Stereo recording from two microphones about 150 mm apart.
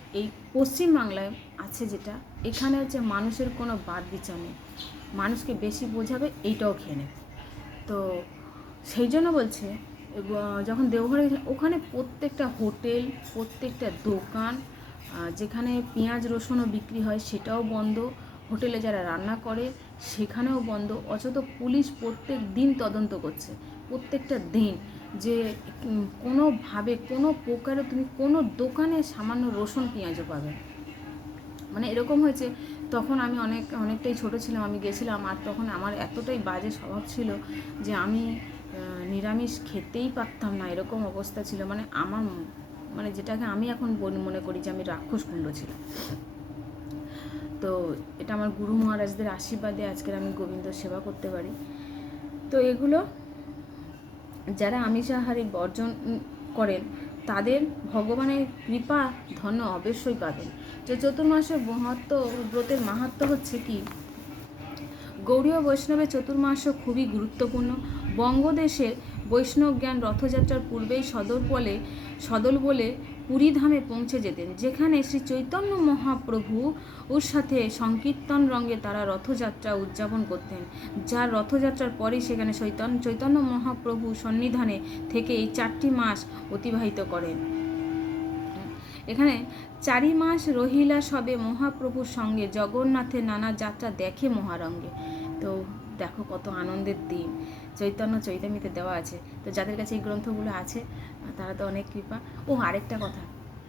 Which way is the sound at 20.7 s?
Centre (ahead or behind).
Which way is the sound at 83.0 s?
Centre (ahead or behind).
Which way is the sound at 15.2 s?
Centre (ahead or behind).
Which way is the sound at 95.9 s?
5° right (ahead or behind).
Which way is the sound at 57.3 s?
5° left (ahead or behind).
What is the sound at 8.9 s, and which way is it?
A woman's voice, centre (ahead or behind).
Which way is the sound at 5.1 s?
5° right (ahead or behind).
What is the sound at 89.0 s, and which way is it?
A woman's voice, centre (ahead or behind).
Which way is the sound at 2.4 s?
Centre (ahead or behind).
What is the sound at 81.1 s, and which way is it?
A woman's voice, centre (ahead or behind).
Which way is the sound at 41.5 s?
Centre (ahead or behind).